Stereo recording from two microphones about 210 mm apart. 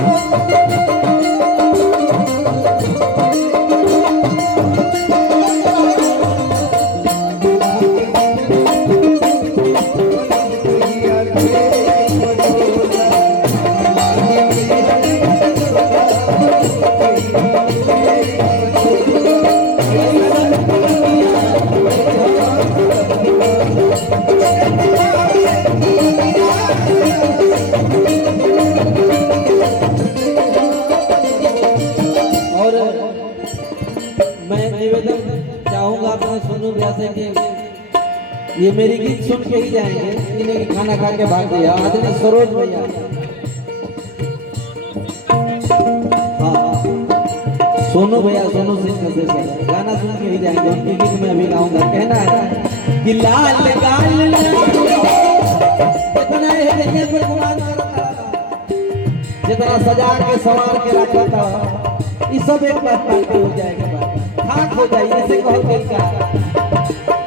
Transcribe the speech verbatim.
ये मेरी गीत सुन के ही जाएंगे, इन्हें खाना खा के भाग दिया आदमी सरोज भैया। हाँ सोनू भैया, सोनू सिंह से गाना सुन के ही जाएंगे, उनकी गीत में अभी गाऊंगा। कहना है कि लाल गाल जितना सजा के सवार के रखा था, ये सब एक बात पार्टी हो जाएगा, खाक हो जाए। ऐसे कहो क्या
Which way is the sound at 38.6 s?
45° right (ahead or behind).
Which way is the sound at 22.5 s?
40° right (ahead or behind).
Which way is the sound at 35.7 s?
30° right (ahead or behind).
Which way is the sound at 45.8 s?
45° right (ahead or behind).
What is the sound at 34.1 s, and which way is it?
Music, 45° right (ahead or behind).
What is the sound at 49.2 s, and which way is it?
Music, 45° right (ahead or behind).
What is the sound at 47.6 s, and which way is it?
Tabla, 45° right (ahead or behind).